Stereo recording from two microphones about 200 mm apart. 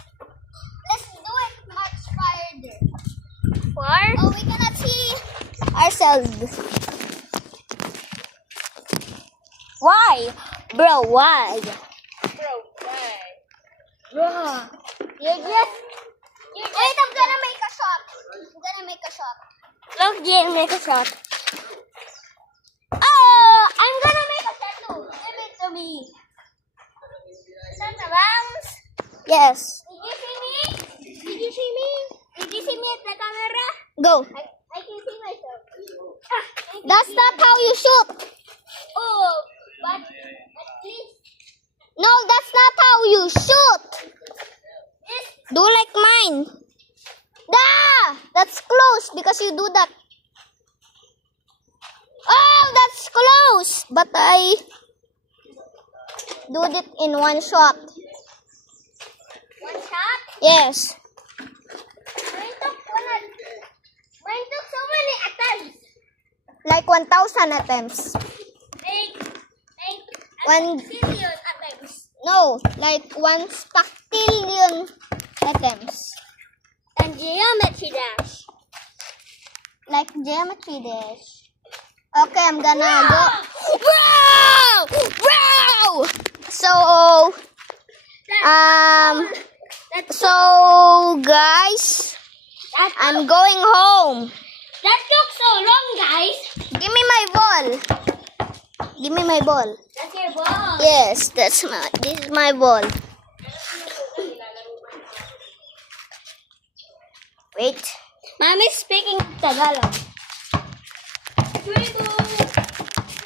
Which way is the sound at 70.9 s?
45° left (ahead or behind).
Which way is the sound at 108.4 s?
45° right (ahead or behind).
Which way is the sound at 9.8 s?
15° right (ahead or behind).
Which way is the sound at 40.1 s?
55° right (ahead or behind).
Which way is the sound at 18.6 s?
20° right (ahead or behind).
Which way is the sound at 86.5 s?
15° right (ahead or behind).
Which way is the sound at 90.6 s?
5° right (ahead or behind).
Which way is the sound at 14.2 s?
10° right (ahead or behind).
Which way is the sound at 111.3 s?
30° left (ahead or behind).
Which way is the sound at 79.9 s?
20° left (ahead or behind).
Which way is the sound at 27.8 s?
10° left (ahead or behind).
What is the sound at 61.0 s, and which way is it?
Bathtub, 55° right (ahead or behind).